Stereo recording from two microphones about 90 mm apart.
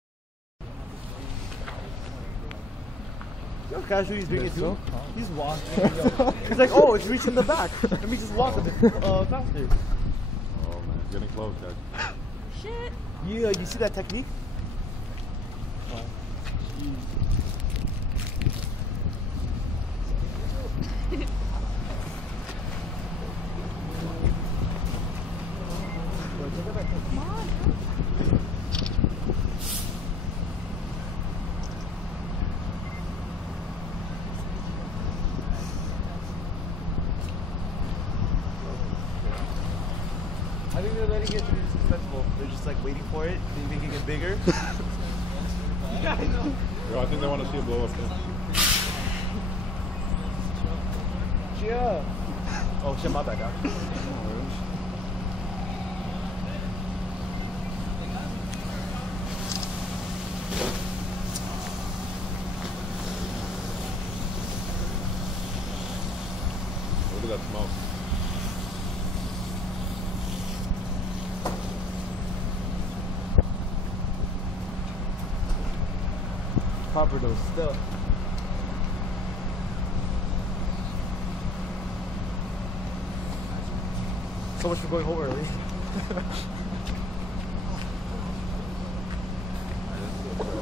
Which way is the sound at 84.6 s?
35° left (ahead or behind).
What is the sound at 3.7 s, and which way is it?
Speech, 30° left (ahead or behind).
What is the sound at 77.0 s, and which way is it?
Speech, 55° left (ahead or behind).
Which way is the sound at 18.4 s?
5° right (ahead or behind).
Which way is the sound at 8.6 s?
50° left (ahead or behind).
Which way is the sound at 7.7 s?
55° left (ahead or behind).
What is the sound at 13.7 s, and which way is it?
Speech, 40° left (ahead or behind).